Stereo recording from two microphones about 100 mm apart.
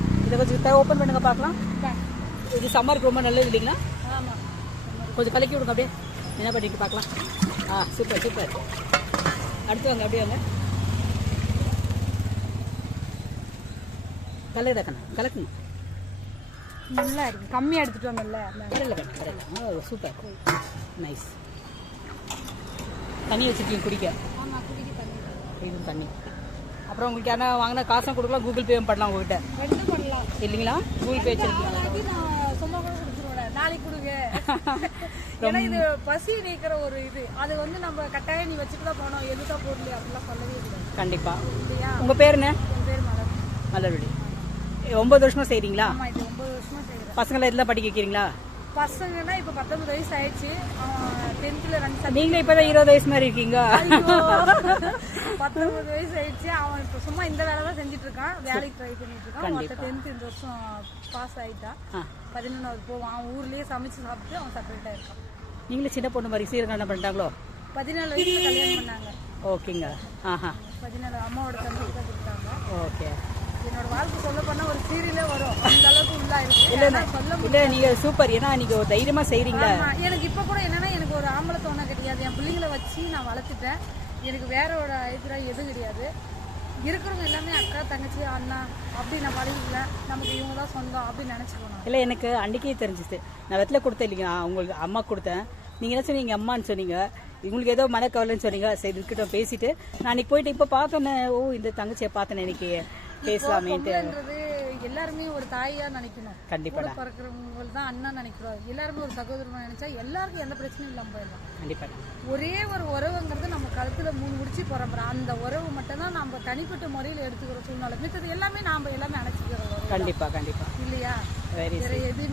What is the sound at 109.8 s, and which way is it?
Speech, 35° right (ahead or behind).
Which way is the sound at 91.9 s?
15° left (ahead or behind).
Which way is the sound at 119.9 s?
25° left (ahead or behind).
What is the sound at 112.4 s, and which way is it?
Speech, 35° right (ahead or behind).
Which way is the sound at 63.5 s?
25° right (ahead or behind).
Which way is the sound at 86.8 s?
35° right (ahead or behind).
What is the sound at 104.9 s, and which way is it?
Speech, 35° right (ahead or behind).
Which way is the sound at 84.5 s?
30° right (ahead or behind).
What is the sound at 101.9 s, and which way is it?
Speech, 20° left (ahead or behind).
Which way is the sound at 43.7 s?
15° left (ahead or behind).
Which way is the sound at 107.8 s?
40° right (ahead or behind).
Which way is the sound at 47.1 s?
15° left (ahead or behind).